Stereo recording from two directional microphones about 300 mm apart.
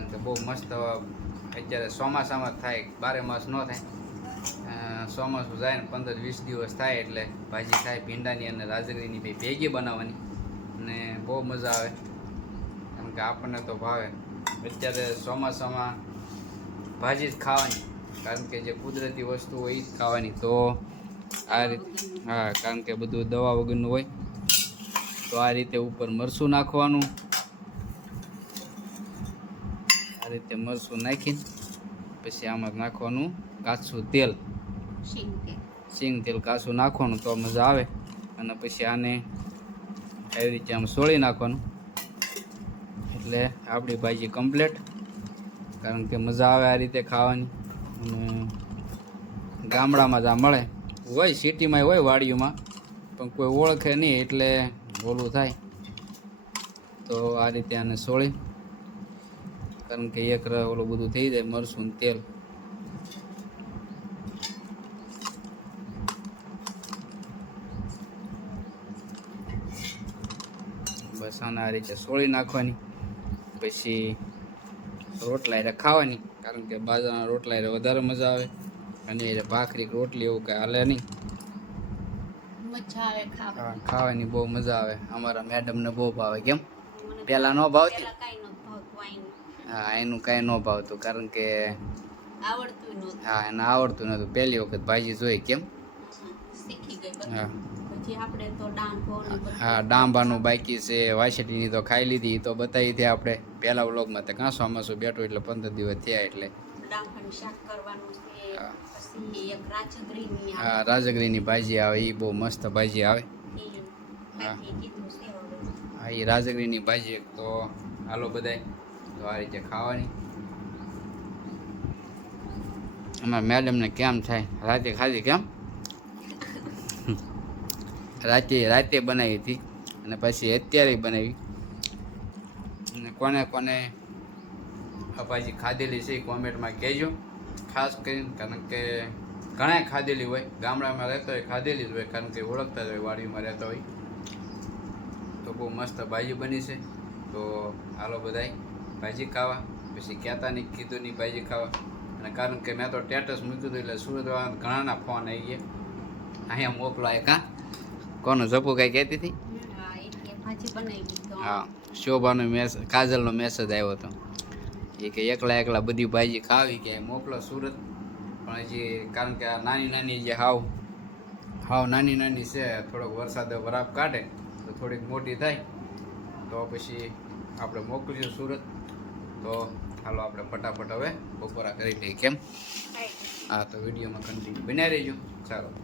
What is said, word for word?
તો બહુ મસ્ત અત્યારે ચોમાસામાં થાય, બારે માસ ન થાય. ચોમાસું જાય ને પંદર વીસ દિવસ થાય એટલે ભાજી થાય ભીંડાની અને રાજગરીની બે ભેગી બનાવવાની અને બહુ મજા આવે, કારણ કે આપણને તો ભાવે. અત્યારે ચોમાસામાં ભાજી જ ખાવાની, કારણ કે જે કુદરતી વસ્તુ હોય એ જ ખાવાની. તો આ રીતે હા, કારણ કે બધું દવા વગરનું હોય. તો આ રીતે ઉપર મરચું નાખવાનું, આ રીતે મરચું નાખીને પછી આમાં નાખવાનું કાચું તેલ, સિંગ તેલ કાચું નાખવાનું તો મજા આવે. અને પછી આને આવી રીતે આમ સોળી નાખવાનું એટલે આપણી ભાજી કમ્પ્લીટ, કારણ કે મજા આવે આ રીતે ખાવાની. અને ગામડામાં જ આ મળે, હોય સિટીમાં હોય વાડીઓમાં, પણ કોઈ ઓળખે નહીં એટલે ઓલું થાય. તો આ રીતે આને સોળી, કારણ કે એક રહ ઓલું બધું થઈ જાય મરચું તેલ. બસ આને આ રીતે સોળી નાખવાની, પછી રોટલા એટલે ખાવાની, કારણ કે બાજરાના રોટલા એટલે વધારે મજા આવે. અને એટલે ભાખરી રોટલી એવું કાંઈ હાલે નહીં, ખાવાની બહુ મજા આવે. અમારા મેડમને બહુ ભાવે. કેમ પહેલાં ન ભાવતી? હા, એનું કાંઈ ન ભાવતું, કારણ કે હા એને આવડતું નહોતું. પહેલી વખત ભાજી જોઈ. કેમ? હા હા, ડાંબાનું બાકી છે, વાસેટીની તો ખાઈ લીધી, તો બતાવી હતી આપણે પહેલા વ્લોગમાં. તો કાં ચોમાસું બેઠું એટલે પંદર દિવસ થયા એટલે હા, રાજગરીની ભાજી આવે, એ બહુ મસ્ત ભાજી આવે. હા હા, એ રાજગરીની ભાજી. તો હાલો બધાય, તો આ રીતે ખાવાની. અમારા મેડમને કેમ થાય રાતે ખાધી? કેમ રાતે રાતે બનાવી હતી અને પછી અત્યારે બનાવી. અને કોને કોને આ ભાજી ખાધેલી છે એ કોમેન્ટમાં કહેજો, ખાસ કરીને, કારણ કે ઘણા ખાધેલી હોય, ગામડામાં રહેતા હોય ખાધેલી જ હોય, કારણ કે ઓળખતા જ હોય, વાડીમાં રહેતા હોય. તો બહુ મસ્ત ભાજી બની છે. તો હાલો બધાય ભાજી ખાવા. પછી કહેતા નહીં કીધું નહીં ભાજી ખાવા, અને કારણ કે મેં તો સ્ટેટસ મૂક્યું હતું એટલે સુરતવાળા ઘણાના ફોન આવી ગયા, અહીંયા મોકલાય. કાં કોનું જપુ કાંઈ કહેતી હતી? હા, શોભાનો મેસ કાજલનો મેસેજ આવ્યો હતો, એ કે એકલા એકલા બધી ભાજી ખાવી કે મોકલો સુરત. પણ હજી કારણ કે આ નાની નાની જે હાવ હાવ નાની નાની છે, થોડોક વરસાદ વરાપ કાઢે તો થોડીક મોટી થાય તો પછી આપણે મોકલીશું સુરત. તો હાલો આપણે ફટાફટ હવે બપોરા કરી લઈએ. કેમ? હા, તો વિડીયોમાં કન્ટિન્યુ બનાવી રહેજો. ચાલો.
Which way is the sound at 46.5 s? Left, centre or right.
Centre.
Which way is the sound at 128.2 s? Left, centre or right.
Centre.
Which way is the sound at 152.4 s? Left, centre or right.
Centre.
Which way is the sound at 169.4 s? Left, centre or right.
Centre.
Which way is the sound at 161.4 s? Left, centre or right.
Centre.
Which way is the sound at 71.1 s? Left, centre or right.
Centre.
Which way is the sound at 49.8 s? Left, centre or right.
Centre.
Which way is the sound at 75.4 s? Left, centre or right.
Centre.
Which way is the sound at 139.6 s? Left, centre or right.
Centre.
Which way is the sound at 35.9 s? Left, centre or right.
Centre.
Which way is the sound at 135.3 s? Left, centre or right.
Centre.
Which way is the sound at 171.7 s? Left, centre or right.
Centre.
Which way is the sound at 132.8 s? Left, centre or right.
Centre.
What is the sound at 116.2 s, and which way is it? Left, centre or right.
Speech, centre.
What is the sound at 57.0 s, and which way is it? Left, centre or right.
Speech, centre.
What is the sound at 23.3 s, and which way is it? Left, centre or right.
A man's voice, centre.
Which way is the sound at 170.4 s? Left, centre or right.
Centre.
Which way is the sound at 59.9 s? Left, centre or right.
Centre.